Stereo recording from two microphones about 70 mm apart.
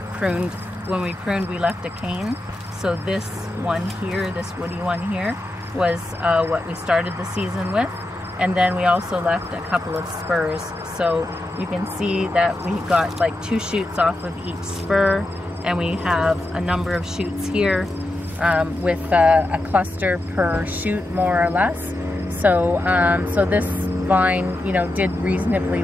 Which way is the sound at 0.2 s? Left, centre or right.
Centre.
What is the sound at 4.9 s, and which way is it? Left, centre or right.
Speech, centre.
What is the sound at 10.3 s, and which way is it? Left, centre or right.
Speech, centre.